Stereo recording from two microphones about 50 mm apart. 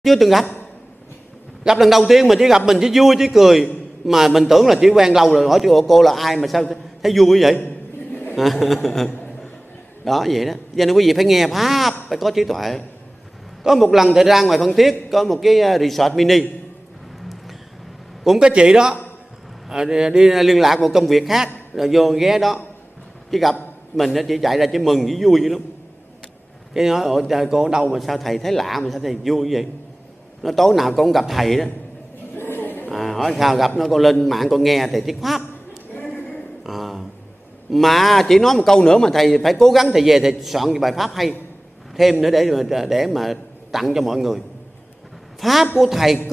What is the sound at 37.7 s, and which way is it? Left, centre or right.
A man's voice, centre.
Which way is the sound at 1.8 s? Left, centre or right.
Centre.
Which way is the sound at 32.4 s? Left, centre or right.
Left.